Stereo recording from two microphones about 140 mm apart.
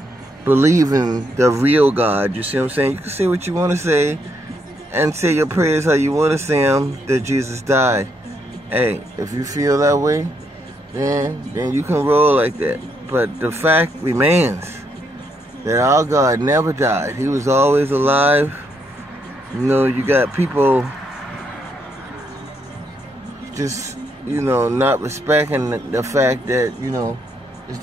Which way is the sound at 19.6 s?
15° right (ahead or behind).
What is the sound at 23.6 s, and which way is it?
Speech, 25° right (ahead or behind).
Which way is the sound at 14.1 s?
20° right (ahead or behind).